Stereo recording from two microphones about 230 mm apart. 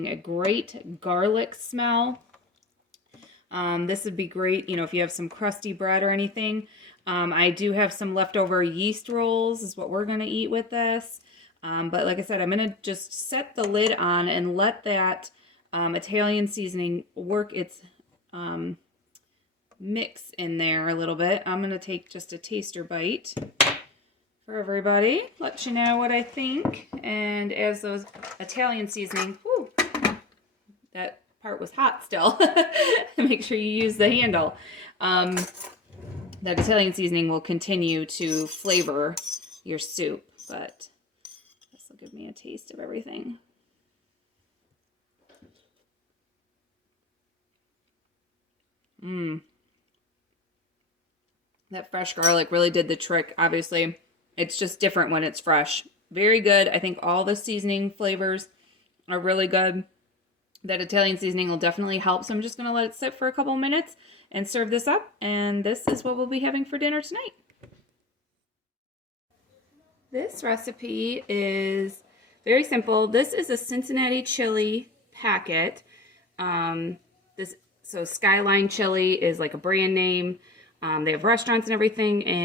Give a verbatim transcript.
A great garlic smell. Um, this would be great, you know, if you have some crusty bread or anything. Um, I do have some leftover yeast rolls is what we're going to eat with this. Um, but like I said, I'm going to just set the lid on and let that um, Italian seasoning work its um, mix in there a little bit. I'm going to take just a taster bite for everybody. Let you know what I think. And as those Italian seasoning, whew, that part was hot still. Make sure you use the handle. Um, that Italian seasoning will continue to flavor your soup, but this will give me a taste of everything. Mmm. That fresh garlic really did the trick. Obviously, it's just different when it's fresh. Very good. I think all the seasoning flavors are really good. That Italian seasoning will definitely help. So I'm just going to let it sit for a couple minutes and serve this up. And this is what we'll be having for dinner tonight. This recipe is very simple. This is a Cincinnati chili packet. Um, this so Skyline Chili is like a brand name. Um, they have restaurants and everything. And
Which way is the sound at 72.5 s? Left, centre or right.
Centre.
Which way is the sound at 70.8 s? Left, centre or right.
Right.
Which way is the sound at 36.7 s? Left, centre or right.
Right.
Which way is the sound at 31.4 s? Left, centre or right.
Right.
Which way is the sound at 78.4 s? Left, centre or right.
Centre.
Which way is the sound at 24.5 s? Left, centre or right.
Right.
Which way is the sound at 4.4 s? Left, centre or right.
Right.